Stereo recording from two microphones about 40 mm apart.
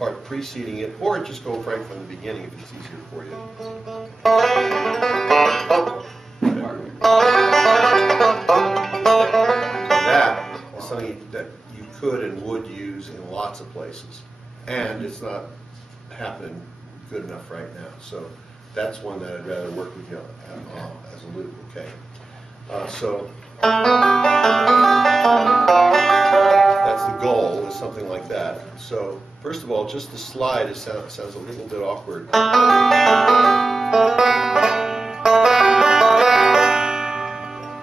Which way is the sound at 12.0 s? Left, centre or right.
Centre.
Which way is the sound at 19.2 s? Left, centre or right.
Centre.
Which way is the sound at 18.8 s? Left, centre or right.
Left.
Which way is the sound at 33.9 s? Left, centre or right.
Centre.